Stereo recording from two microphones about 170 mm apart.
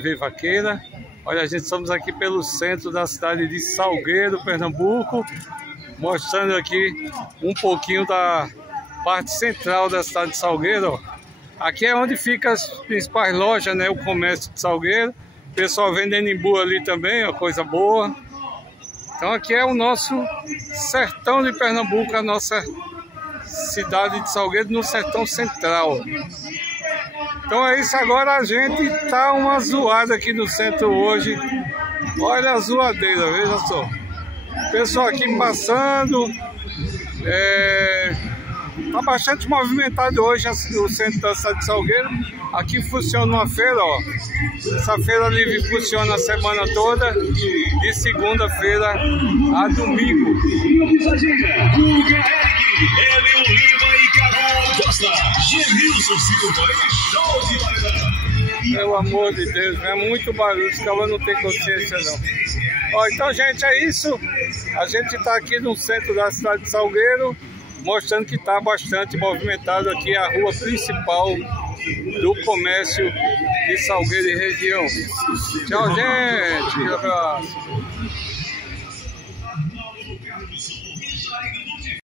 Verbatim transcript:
Vaqueira. Olha, a gente estamos aqui pelo centro da cidade de Salgueiro, Pernambuco, mostrando aqui um pouquinho da parte central da cidade de Salgueiro. Aqui é onde ficam as principais lojas, né? O comércio de Salgueiro. O pessoal vendendo imbu ali também, uma coisa boa. Então aqui é o nosso sertão de Pernambuco, a nossa cidade de Salgueiro no sertão central. Então é isso, agora a gente tá uma zoada aqui no centro hoje. Olha a zoadeira, veja só. Pessoal aqui passando. É... Tá bastante movimentado hoje o centro da cidade de Salgueiro. Aqui funciona uma feira, ó. Essa feira livre funciona a semana toda, de segunda-feira a domingo. Pelo amor de Deus, é muito barulho, os caras não tem consciência não. Ó, então, gente, é isso. A gente está aqui no centro da cidade de Salgueiro, mostrando que está bastante movimentado aqui a rua principal do comércio de Salgueiro e região. Tchau, gente. Um abraço.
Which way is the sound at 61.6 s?
10° right (ahead or behind).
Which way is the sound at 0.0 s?
10° right (ahead or behind).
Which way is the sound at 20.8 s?
Centre (ahead or behind).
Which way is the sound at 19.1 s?
Centre (ahead or behind).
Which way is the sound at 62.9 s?
5° right (ahead or behind).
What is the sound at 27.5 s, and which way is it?
A man's voice, 5° right (ahead or behind).